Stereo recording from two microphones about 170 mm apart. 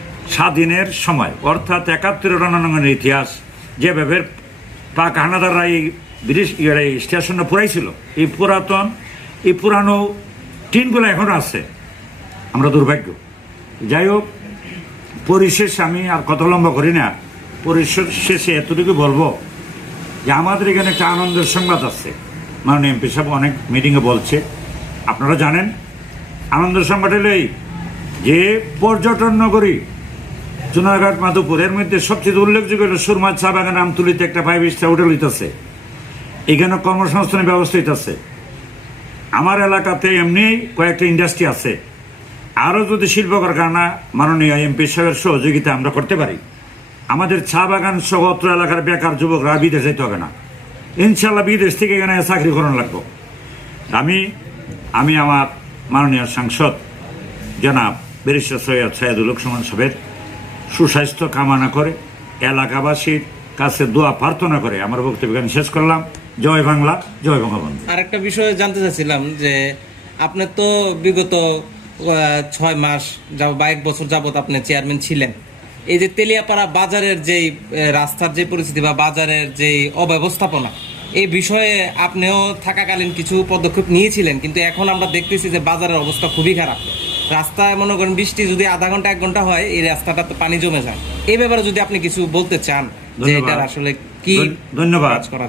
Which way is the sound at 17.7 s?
15° right (ahead or behind).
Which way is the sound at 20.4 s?
20° right (ahead or behind).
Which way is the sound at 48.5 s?
5° right (ahead or behind).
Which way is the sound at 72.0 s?
65° right (ahead or behind).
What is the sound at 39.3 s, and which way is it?
A man's voice, 5° right (ahead or behind).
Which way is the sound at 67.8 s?
80° right.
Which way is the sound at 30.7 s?
10° right (ahead or behind).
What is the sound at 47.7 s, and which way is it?
Speech, 15° right (ahead or behind).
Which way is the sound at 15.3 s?
15° right (ahead or behind).